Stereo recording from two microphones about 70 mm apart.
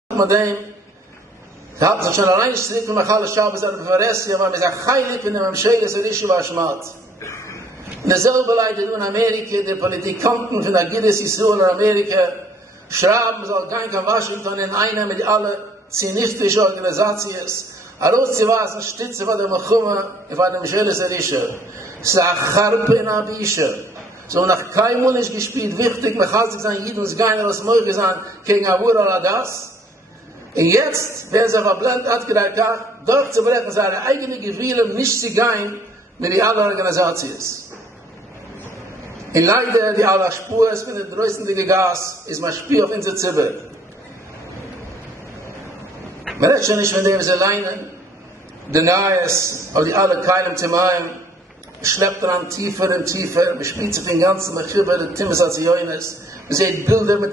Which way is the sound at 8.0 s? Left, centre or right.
Right.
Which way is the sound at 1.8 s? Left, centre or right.
Right.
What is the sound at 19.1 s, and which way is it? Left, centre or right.
A man's voice, right.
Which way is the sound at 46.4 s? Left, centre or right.
Right.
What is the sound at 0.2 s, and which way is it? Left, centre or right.
A man's voice, right.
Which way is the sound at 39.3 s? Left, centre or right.
Right.